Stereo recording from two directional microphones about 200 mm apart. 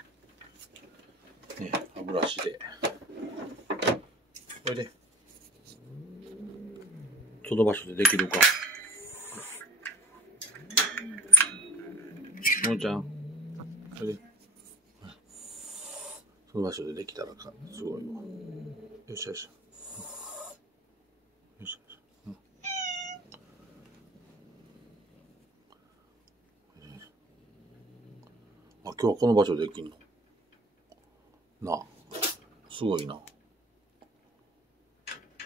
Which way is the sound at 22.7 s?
35° right (ahead or behind).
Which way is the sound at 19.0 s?
15° right (ahead or behind).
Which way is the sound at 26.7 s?
15° right (ahead or behind).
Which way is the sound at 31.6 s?
15° right (ahead or behind).